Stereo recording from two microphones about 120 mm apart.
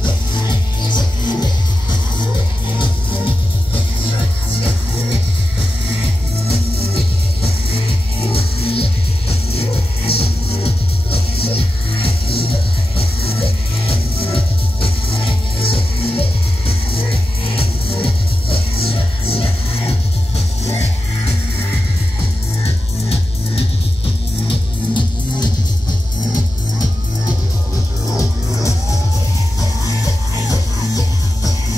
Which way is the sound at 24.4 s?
40° left (ahead or behind).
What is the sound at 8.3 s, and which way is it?
Music, 50° left (ahead or behind).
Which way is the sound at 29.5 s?
30° left (ahead or behind).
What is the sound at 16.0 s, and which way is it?
Music, 55° left (ahead or behind).